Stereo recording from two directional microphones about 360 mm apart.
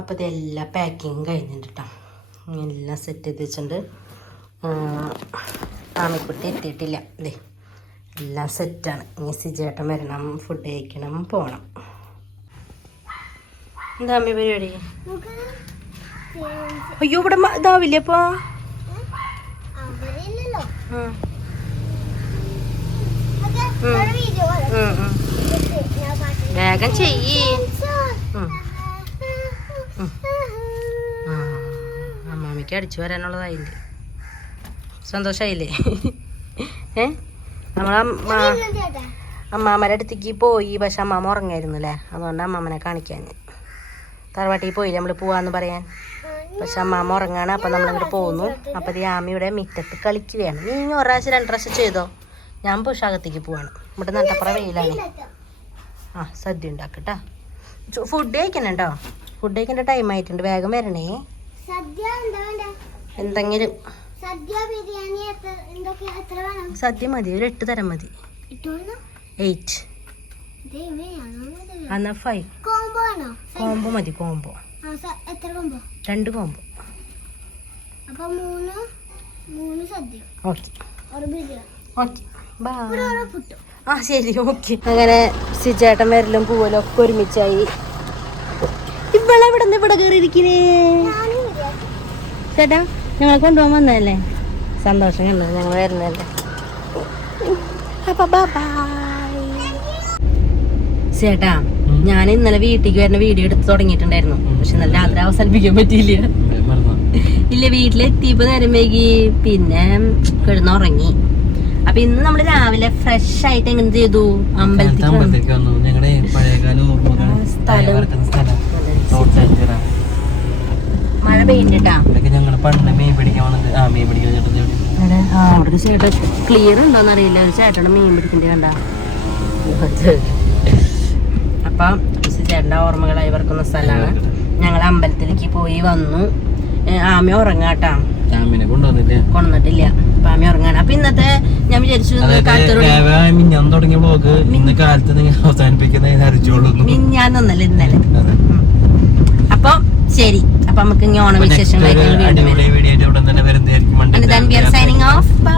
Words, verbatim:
അപ്പോൾ ഇതെല്ലാം പാക്കിങ് കഴിഞ്ഞിട്ട് കേട്ടോ, എല്ലാം സെറ്റ് ചെയ്ത് വെച്ചിട്ടുണ്ട്. ആമിക്കുട്ടി എത്തിയിട്ടില്ല, ഇതേ എല്ലാം സെറ്റാണ്. ഇനി സിജേട്ടൻ വരണം, ഫുഡ് കഴിക്കണം, പോകണം. എന്താ അമ്മി പരിപാടി? അയ്യോ ഇവിടെ ഇതാവില്ലേ അപ്പൊ? വേഗം ചെയ്യ്. അമ്മാമ്മയ്ക്ക് അടിച്ചു വരാനുള്ളതായില്ലേ? സന്തോഷായില്ലേ? ഏ നമ്മള അമ്മാമ്മയുടെ അടുത്തേക്ക് പോയി, പക്ഷെ അമ്മാമ്മ ഉറങ്ങായിരുന്നു അല്ലേ, അതുകൊണ്ട് അമ്മാമ്മനെ കാണിക്കാൻ തറവാട്ടിൽ പോയില്ല നമ്മൾ പോവാന്ന് പറയാൻ. പക്ഷെ അമ്മാമ്മ ഉറങ്ങാണ്, അപ്പം നമ്മളിങ്ങോട്ട് പോകുന്നു. അപ്പം ഈ ആമിയുടെ മിറ്റത്ത് കളിക്കുകയാണ്. നീ ഇനി ഒരു പ്രാവശ്യം രണ്ട് പ്രാവശ്യം ചെയ്തോ, ഞാൻ പുഷാകത്തേക്ക് പോവാണ്. ഇവിടെ നട്ടപ്പുറ വെയിലാണ്. ആ സദ്യ ഉണ്ടാക്കട്ടാ, ഫുഡ് കഴിക്കണോ? ഫുഡ് കഴിക്കേണ്ട ടൈം ആയിട്ടുണ്ട്, വേഗം വരണേ. എന്തെങ്കിലും സദ്യ മതി, ഒരു എട്ട് തരം മതി. എയ്റ്റ് എന്നാ ഫൈവ്. കോംബോ മതി, കോംബോ രണ്ട് കോംബോ. Okay okay bye. ആ ശരി ഓക്കെ. അങ്ങനെ സിജേട്ടൻ വരലും പോവലും ഒക്കെ ഒരുമിച്ചായി. ഇവിടെ ഇവിടെ നിന്ന് ഇവിടെ കയറിയിരിക്കുന്നേ ചേട്ടാ, ഞങ്ങളെ കൊണ്ടുപോകാൻ വന്നതല്ലേ, സന്തോഷം കണ്ടോ ഞങ്ങൾ വരുന്നതല്ലേ. അപ്പൊ ബൈ. ചേട്ടാ ഞാൻ ഇന്നലെ വീട്ടിലേക്ക് വരുന്ന വീഡിയോ എടുത്ത് തുടങ്ങിയിട്ടുണ്ടായിരുന്നു, പക്ഷെ ഇന്നലെ രാത്രി അവസാനിപ്പിക്കാൻ പറ്റിയില്ല. ഇല്ല വീട്ടിലെത്തിയപ്പോ നേരം വൈകി, പിന്നെ കിടന്നുറങ്ങി. അപ്പൊ ഇന്ന് നമ്മള് രാവിലെ ഫ്രഷ് ആയിട്ട് എങ്ങനെ ചെയ്തു, അമ്പലത്തിലേക്ക് മഴ പെയ്യുന്നിട്ടാ. അവിടെ ചേട്ടൻ ക്ലിയർ ഉണ്ടോന്ന് അറിയില്ല, ചേട്ടന്റെ മീൻ പിടിക്കണ്ടേ കണ്ട. അപ്പൊ ചേട്ടന്റെ ഓർമ്മകളായി വർക്കുന്ന സ്ഥലമാണ്. ഞങ്ങൾ അമ്പലത്തിലേക്ക് പോയി വന്നു. ആമി ഉറങ്ങാട്ടാ, കൊണ്ടുവന്നിട്ടില്ല. അപ്പൊ ആമി ഉറങ്ങാണ്. അപ്പൊ ഇന്നത്തെ ഞാൻ വിചാരിച്ചു മിഞ്ഞാന്നൊന്നല്ല ഇന്നലെ. അപ്പൊ ശരി, അപ്പൊ നമുക്ക് ഇനി ഓണ വിശേഷങ്ങളായിട്ട് സൈനിങ് ഓഫ്.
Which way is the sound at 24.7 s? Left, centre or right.
Centre.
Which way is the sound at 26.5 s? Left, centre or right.
Centre.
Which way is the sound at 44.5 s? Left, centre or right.
Centre.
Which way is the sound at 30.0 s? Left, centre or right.
Centre.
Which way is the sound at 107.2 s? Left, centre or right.
Centre.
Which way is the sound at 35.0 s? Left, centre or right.
Centre.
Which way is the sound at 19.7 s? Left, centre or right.
Centre.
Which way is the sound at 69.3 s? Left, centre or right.
Centre.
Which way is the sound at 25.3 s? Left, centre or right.
Centre.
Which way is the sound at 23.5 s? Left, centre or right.
Centre.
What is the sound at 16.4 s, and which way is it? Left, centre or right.
A woman's voice, centre.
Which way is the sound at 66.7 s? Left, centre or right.
Centre.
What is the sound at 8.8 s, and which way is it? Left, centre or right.
A woman's voice, centre.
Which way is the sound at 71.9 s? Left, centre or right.
Centre.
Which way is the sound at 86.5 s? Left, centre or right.
Centre.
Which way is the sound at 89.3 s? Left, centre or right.
Centre.